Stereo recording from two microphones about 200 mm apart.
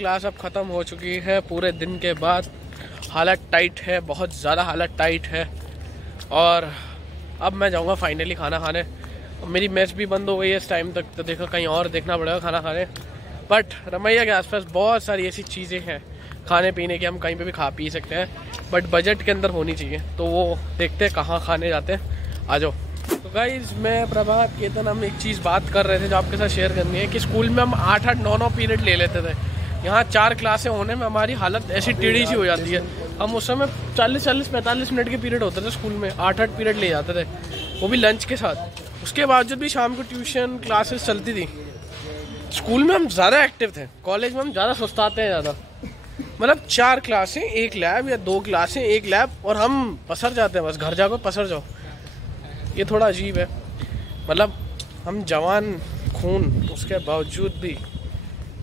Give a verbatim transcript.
Class अब ख़त्म हो चुकी है पूरे दिन के बाद। हालत टाइट है, बहुत ज़्यादा हालत टाइट है। और अब मैं जाऊंगा फाइनली खाना खाने। मेरी मेस भी बंद हो गई है इस टाइम तक, तो देखो कहीं और देखना पड़ेगा खाना खाने। बट रमैया के आसपास बहुत सारी ऐसी चीज़ें हैं खाने पीने की, हम कहीं पे भी खा पी सकते हैं, बट बजट के अंदर होनी चाहिए। तो वो देखते हैं कहाँ खाने जाते हैं, आ जाओ। तो गाइज़ मैं प्रभात केतन हम एक चीज़ बात कर रहे थे जो आपके साथ शेयर करनी है कि स्कूल में हम आठ आठ नौ नौ पीरियड ले लेते थे। यहाँ चार क्लासें होने में हमारी हालत ऐसी टेढ़ी सी हो जाती है। हम उस समय चालीस चालीस पैंतालीस मिनट के पीरियड होते थे स्कूल में, आठ आठ पीरियड ले जाते थे, वो भी लंच के साथ। उसके बावजूद भी शाम को ट्यूशन क्लासेस चलती थी। स्कूल में हम ज़्यादा एक्टिव थे, कॉलेज में हम ज़्यादा सुस्ताते हैं ज़्यादा। मतलब चार क्लासें एक लैब या दो क्लासें एक लैब, और हम पसर जाते हैं, बस घर जाकर पसर जाओ। ये थोड़ा अजीब है। मतलब हम जवान खून, उसके बावजूद भी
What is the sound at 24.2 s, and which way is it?
Speech, 30° right (ahead or behind).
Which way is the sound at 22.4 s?
Centre (ahead or behind).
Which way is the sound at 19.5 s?
Centre (ahead or behind).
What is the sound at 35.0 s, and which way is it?
Speech, centre (ahead or behind).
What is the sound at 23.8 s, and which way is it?
Speech, 15° right (ahead or behind).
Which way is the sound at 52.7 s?
Centre (ahead or behind).